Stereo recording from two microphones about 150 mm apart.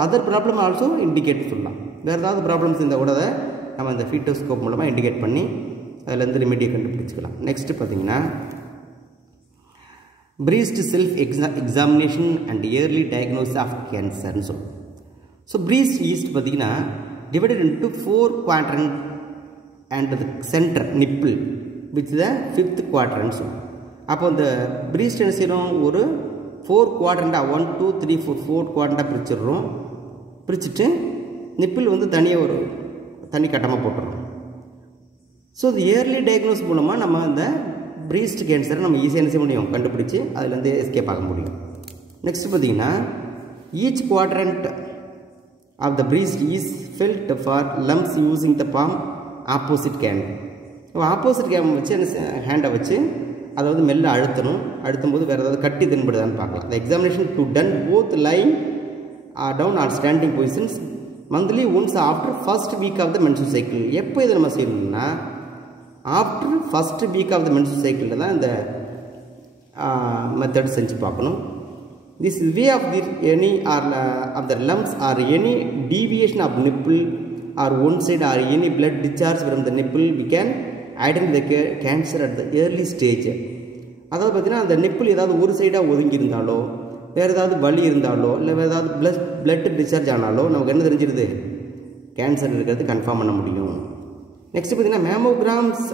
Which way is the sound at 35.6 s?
25° right (ahead or behind).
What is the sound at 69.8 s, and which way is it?
A man's voice, 30° right (ahead or behind).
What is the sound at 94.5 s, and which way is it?
A man's voice, 25° right (ahead or behind).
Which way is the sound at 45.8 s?
25° right (ahead or behind).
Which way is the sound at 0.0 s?
25° right (ahead or behind).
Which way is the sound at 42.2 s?
25° right (ahead or behind).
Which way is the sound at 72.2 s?
30° right (ahead or behind).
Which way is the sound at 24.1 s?
25° right (ahead or behind).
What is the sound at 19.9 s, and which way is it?
A man's voice, 25° right (ahead or behind).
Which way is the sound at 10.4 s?
25° right (ahead or behind).